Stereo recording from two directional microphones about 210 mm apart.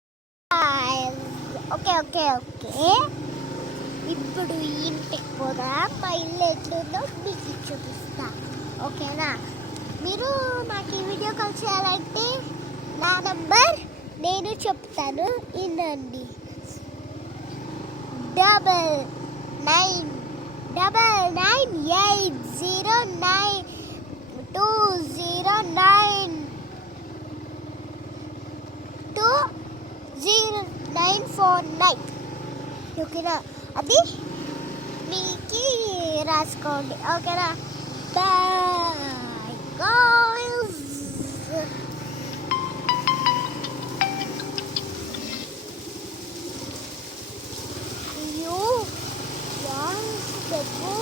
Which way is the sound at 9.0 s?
10° right (ahead or behind).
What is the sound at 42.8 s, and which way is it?
Music, 45° left (ahead or behind).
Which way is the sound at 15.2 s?
25° right (ahead or behind).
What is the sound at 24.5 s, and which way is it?
Child singing, 15° right (ahead or behind).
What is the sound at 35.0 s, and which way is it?
Child singing, 5° right (ahead or behind).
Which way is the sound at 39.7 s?
5° right (ahead or behind).